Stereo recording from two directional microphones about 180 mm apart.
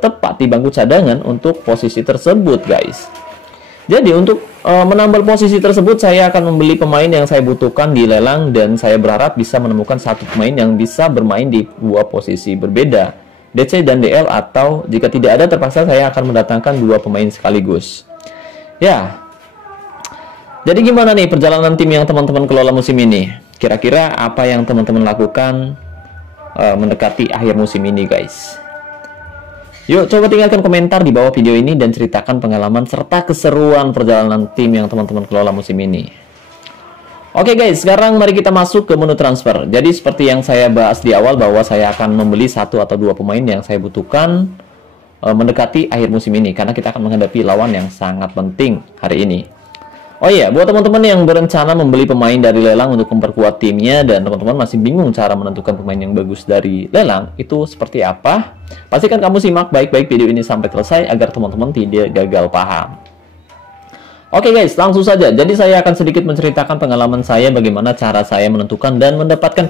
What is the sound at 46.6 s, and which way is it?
A man's voice, 35° left (ahead or behind).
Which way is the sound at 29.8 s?
35° left (ahead or behind).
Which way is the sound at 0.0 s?
30° left (ahead or behind).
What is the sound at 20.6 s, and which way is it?
Speech, 35° left (ahead or behind).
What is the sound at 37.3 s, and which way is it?
Speech, 35° left (ahead or behind).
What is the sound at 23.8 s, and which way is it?
A man's voice, 45° left (ahead or behind).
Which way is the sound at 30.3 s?
45° left (ahead or behind).